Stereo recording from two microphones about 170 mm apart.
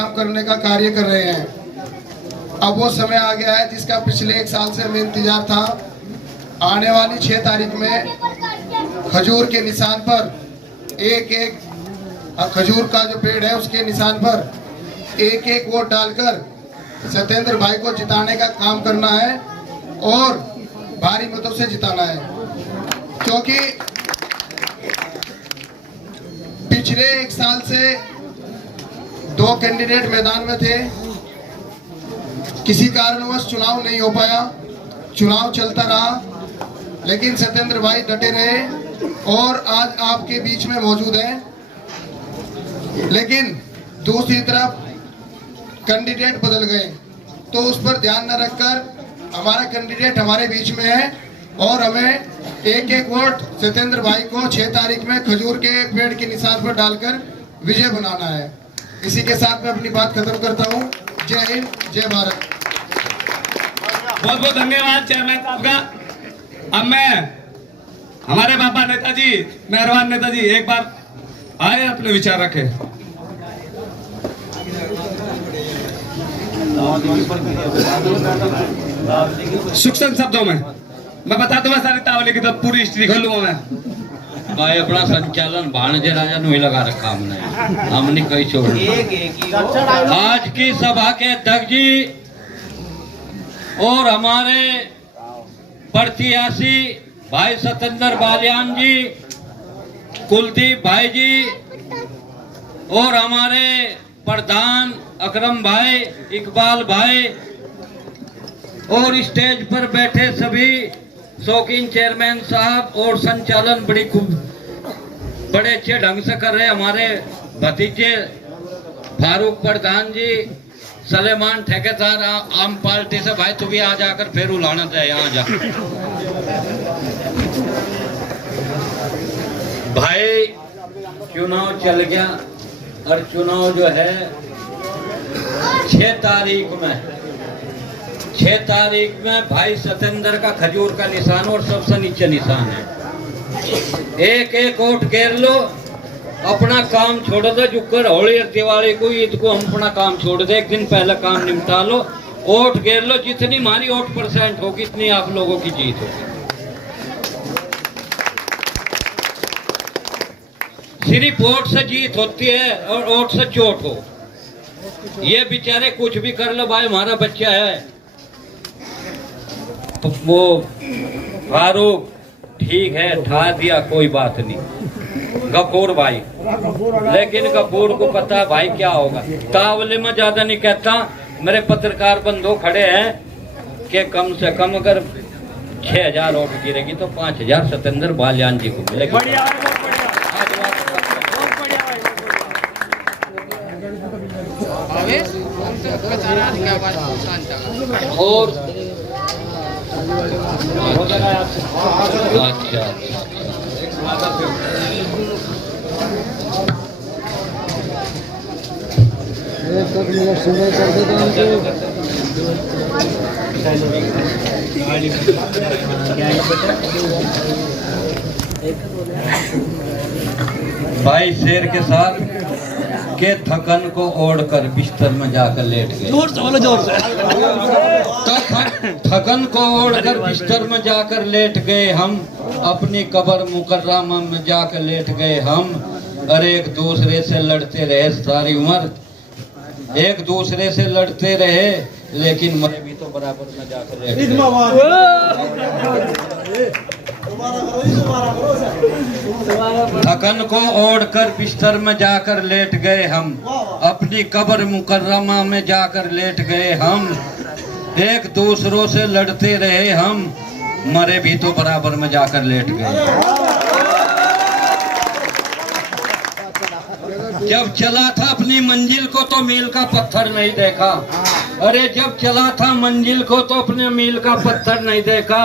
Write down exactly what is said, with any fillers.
काम करने का कार्य कर रहे हैं। अब वो समय आ गया है जिसका पिछले एक साल से हमें इंतजार था। आने वाली छह तारीख में खजूर के निशान पर एक एक खजूर का जो पेड़ है उसके निशान पर एक एक वोट डालकर सत्येंद्र भाई को जिताने का काम करना है और भारी मतों से जिताना है, क्योंकि पिछले एक साल से दो कैंडिडेट मैदान में थे। किसी कारणवश चुनाव नहीं हो पाया, चुनाव चलता रहा, लेकिन सत्येंद्र भाई डटे रहे और आज आपके बीच में मौजूद हैं। लेकिन दूसरी तरफ कैंडिडेट बदल गए, तो उस पर ध्यान न रखकर हमारा कैंडिडेट हमारे बीच में है और हमें एक एक वोट सत्येंद्र भाई को छह तारीख में खजूर के पेड़ के निशान पर डालकर विजय बनाना है। इसी के साथ मैं अपनी बात खत्म करता हूँ। जय हिंद, जय भारत। बहुत बहुत धन्यवाद चेयरमैन साहब का। अब मैं हमारे बाबा नेताजी, मेहरबान नेताजी, एक बार आए अपने विचार रखे। सूक्ष्म शब्दों में मैं बता दूंगा सारी तावली की तो पूरी हिस्ट्री खोल लूंगा मैं। भाई अपना संचालन भाणजे राजा ने लगा रखा हमने, हमने कहीं छोड़। आज की सभा के अध्यक्ष जी और हमारे प्रत्याशी भाई सत्येंद्र बालियान जी, कुलदीप भाई जी और हमारे प्रधान अकरम भाई, इकबाल भाई और स्टेज पर बैठे सभी शौकीन चेयरमैन साहब और संचालन बड़ी खूब बड़े अच्छे ढंग से कर रहे हैं। हमारे भतीजे फारूक प्रधान जी, सलेमान ठेकेदार आम पार्टी से, भाई तू भी आ जाकर फिर उलाना चाहे यहाँ जा। भाई चुनाव चल गया और चुनाव जो है छह तारीख में छह तारीख में भाई सत्येंद्र का खजूर का निशान और सबसे नीचे निशान है। एक एक वोट घेर लो, अपना काम छोड़ दो। जुकर होली और दिवाली को ईद को हम अपना काम छोड़ दे, एक दिन पहले काम निपटा लो, वोट घेर लो। जितनी हमारी वोट परसेंट होगी इतनी आप लोगों की जीत होगी। सिर्फ वोट से जीत होती है और वोट से चोट हो। ये बेचारे कुछ भी कर लो, भाई हमारा बच्चा है वो फारूक, ठीक है ठा दिया कोई बात नहीं, गफूर भाई, लेकिन गफूर को पता भाई क्या होगा। तावले में ज्यादा नहीं कहता, मेरे पत्रकार बंधु खड़े हैं कि कम से कम अगर छह हजार वोट गिरेगी तो पांच हजार सत्येंद्र बालियान जी को मिलेगी। और अच्छा भाई शेर के साथ के थकन को ओढ़कर बिस्तर में जाकर लेट गए। जोर से बोलो, जोर से। थकन को ओढ़कर बिस्तर में जाकर लेट गए हम, अपनी कब्र मुकर्रमा में जाकर लेट गए हम। अरे एक दूसरे से लड़ते रहे सारी उम्र, एक दूसरे से लड़ते रहे, लेकिन मरे भी तो बराबर में जाकर लेट गए। थकन को ओढ़कर बिस्तर में जाकर लेट गए हम, अपनी कब्र मुकर्रमा में जाकर लेट गए हम। एक दूसरों से लड़ते रहे हम, मरे भी तो बराबर में जाकर लेट गए। जब चला था अपनी मंजिल को तो मील का पत्थर नहीं देखा। अरे जब चला था मंजिल को तो अपने मील का पत्थर नहीं देखा।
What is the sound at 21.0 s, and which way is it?
A man's voice, 45° left (ahead or behind).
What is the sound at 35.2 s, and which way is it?
A man's voice, 40° left (ahead or behind).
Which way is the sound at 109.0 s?
65° left (ahead or behind).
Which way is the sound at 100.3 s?
45° left (ahead or behind).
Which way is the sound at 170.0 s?
10° left (ahead or behind).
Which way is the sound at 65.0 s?
45° left (ahead or behind).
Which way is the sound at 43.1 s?
45° left (ahead or behind).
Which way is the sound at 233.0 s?
20° left (ahead or behind).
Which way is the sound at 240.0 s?
55° left (ahead or behind).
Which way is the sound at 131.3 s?
25° right (ahead or behind).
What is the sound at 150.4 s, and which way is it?
Speech, 40° left (ahead or behind).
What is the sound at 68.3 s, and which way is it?
Speech, 45° left (ahead or behind).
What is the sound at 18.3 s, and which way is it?
A man's voice, 45° left (ahead or behind).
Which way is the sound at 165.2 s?
40° left (ahead or behind).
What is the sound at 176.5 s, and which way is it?
Speech, 60° right (ahead or behind).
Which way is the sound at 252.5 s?
55° left (ahead or behind).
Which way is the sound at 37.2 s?
40° left (ahead or behind).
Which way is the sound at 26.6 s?
45° left (ahead or behind).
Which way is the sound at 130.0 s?
30° left (ahead or behind).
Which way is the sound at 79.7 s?
45° left (ahead or behind).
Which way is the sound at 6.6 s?
40° left (ahead or behind).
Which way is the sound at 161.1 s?
45° left (ahead or behind).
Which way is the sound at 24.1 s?
60° left (ahead or behind).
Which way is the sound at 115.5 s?
90° left.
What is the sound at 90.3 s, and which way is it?
A man's voice, 45° left (ahead or behind).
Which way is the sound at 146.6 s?
55° right (ahead or behind).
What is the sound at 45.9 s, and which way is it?
A woman's voice, 45° left (ahead or behind).